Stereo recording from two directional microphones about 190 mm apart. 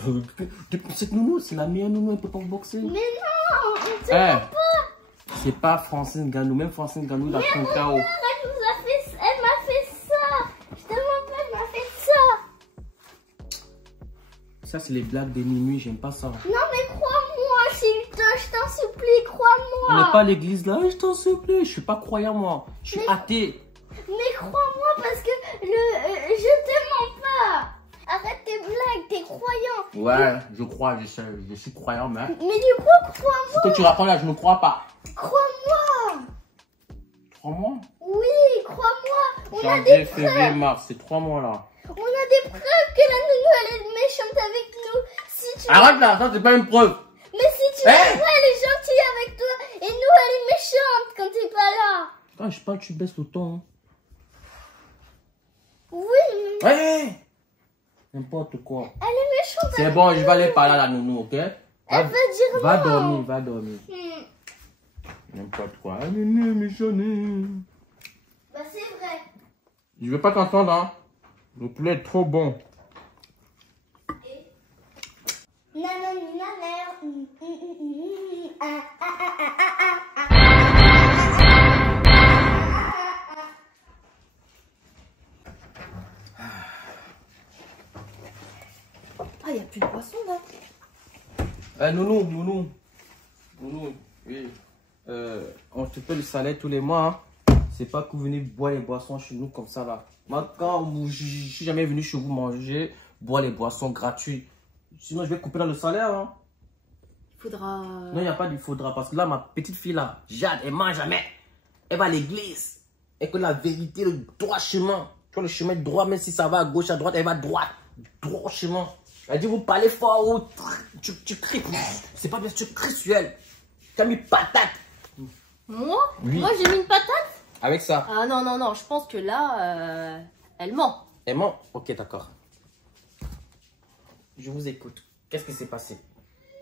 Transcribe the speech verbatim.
Dia pusat Nounou, c'est la meilleure Nounou, elle peut pas boxer. Mais non, c'est hey, pas. C'est pas Francine Ganou, même Francine Ganou, la contraire. Elle m'a fait, elle m'a fait ça. Je te demande, elle m'a fait ça. Ça, c'est les blagues de minuit, j'aime pas ça. Non, mais crois-moi, je t'en supplie, crois-moi. On n'est pas à l'église là, je t'en supplie. Je suis pas croyant, moi. Je suis mais, athée. Mais crois-moi, parce que le, euh, je te mens pas. Arrête tes blagues, t'es croyant. Ouais, je crois, je sais, je suis croyant, mais... Mais du coup, crois-moi. Ce que tu racontes là, je ne crois pas. Crois-moi. Crois-moi? Oui, crois-moi. On a des preuves. février, mars, c'est trois mois là. On a des preuves que la Nounou, elle est méchante avec nous. Si tu Arrête là, ça c'est pas une preuve. Mais si tu hey la vois, elle est gentille avec toi. Et nous, elle est méchante quand t'es pas là. Quand je parle, tu baisses le ton. Hein. Oui. Mais... Ouais. N'importe quoi. Elle est méchante. C'est bon, je vais aller parler à la Nounou, ok? Elle va, va dire va non. Va dormir, va dormir. Hmm. N'importe quoi. Elle est méchante. Bah c'est vrai. Je vais pas t'entendre, hein. Le poulet est trop bon. Et... Nanani, nanani, ah, ah, ah, ah, ah, ah. Ah, il n'y a plus de poisson là. Eh, Nounou, Nounou. Nounou, oui. Euh, on te paie le salaire tous les mois. Hein. C'est pas que vous venez boire les boissons chez nous comme ça là. Moi, quand je suis jamais venu chez vous manger, boire les boissons gratuites. Sinon, je vais couper dans le salaire. Hein. Il faudra. Non, il n'y a pas de faudra. Parce que là, ma petite fille là, Jade, elle mange jamais. Elle va à l'église. Elle connaît la vérité, le droit chemin. Tu vois, le chemin droit, même si ça va à gauche, à droite, elle va droit. Droit chemin. Elle dit, vous parlez fort ou tu, tu cries. C'est pas bien, tu cries sur elle. Tu as mis patate. Moi oui. Moi, j'ai mis une patate avec ça. Ah non, non, non, je pense que là, euh, elle ment. Elle ment? Ok, d'accord. Je vous écoute. Qu'est-ce qui s'est passé?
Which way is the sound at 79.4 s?
50° left (ahead or behind).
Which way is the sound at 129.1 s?
Centre (ahead or behind).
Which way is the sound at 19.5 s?
25° left (ahead or behind).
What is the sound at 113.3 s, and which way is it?
Speech, 20° left (ahead or behind).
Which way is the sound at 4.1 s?
25° left (ahead or behind).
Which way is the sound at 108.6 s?
15° left (ahead or behind).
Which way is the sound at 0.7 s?
25° left (ahead or behind).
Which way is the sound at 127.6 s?
25° left (ahead or behind).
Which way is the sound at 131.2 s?
20° left (ahead or behind).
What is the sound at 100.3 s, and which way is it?
Speech, 5° left (ahead or behind).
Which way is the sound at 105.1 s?
15° left (ahead or behind).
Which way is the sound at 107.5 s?
5° left (ahead or behind).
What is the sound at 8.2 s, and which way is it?
Children playing, 30° left (ahead or behind).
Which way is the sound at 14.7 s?
25° left (ahead or behind).